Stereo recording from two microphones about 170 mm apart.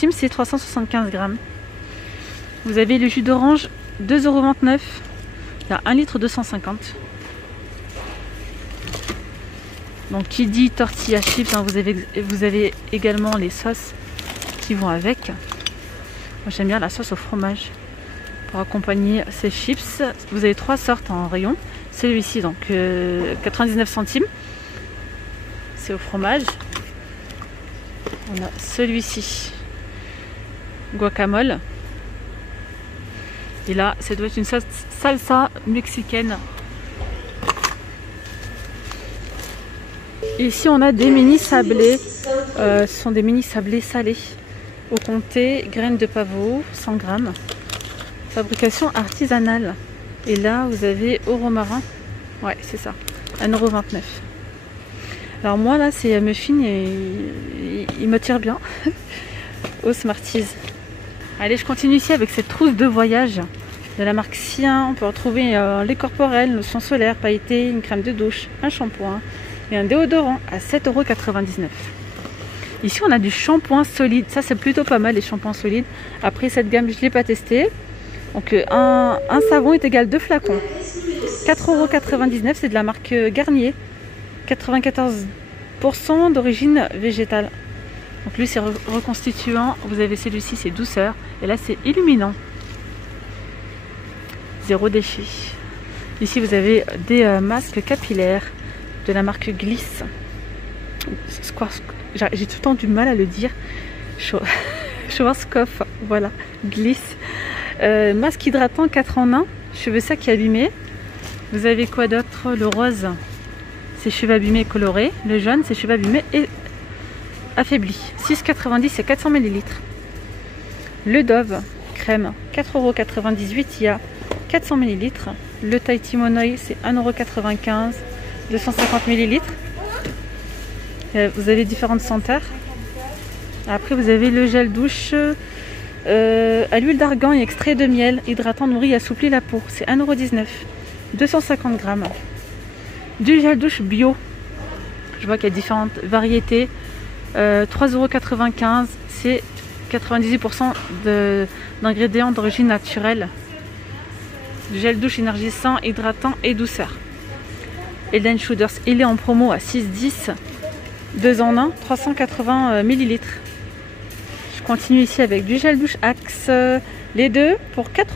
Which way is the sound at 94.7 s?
10° left (ahead or behind).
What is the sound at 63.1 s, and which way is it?
Speech, 5° left (ahead or behind).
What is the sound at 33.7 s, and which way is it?
Speech, 5° left (ahead or behind).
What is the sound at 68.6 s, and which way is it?
Speech, 10° right (ahead or behind).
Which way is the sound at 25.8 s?
5° right (ahead or behind).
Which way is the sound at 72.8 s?
5° left (ahead or behind).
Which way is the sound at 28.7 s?
5° right (ahead or behind).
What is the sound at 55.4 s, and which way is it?
Speech, 5° left (ahead or behind).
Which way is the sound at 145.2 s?
Centre (ahead or behind).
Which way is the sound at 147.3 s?
Centre (ahead or behind).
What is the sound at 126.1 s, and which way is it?
Speech, 5° left (ahead or behind).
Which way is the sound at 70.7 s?
15° left (ahead or behind).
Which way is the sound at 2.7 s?
Centre (ahead or behind).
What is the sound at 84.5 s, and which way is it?
Speech, 5° left (ahead or behind).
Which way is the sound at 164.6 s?
10° left (ahead or behind).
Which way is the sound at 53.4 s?
10° left (ahead or behind).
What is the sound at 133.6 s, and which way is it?
Speech, 5° left (ahead or behind).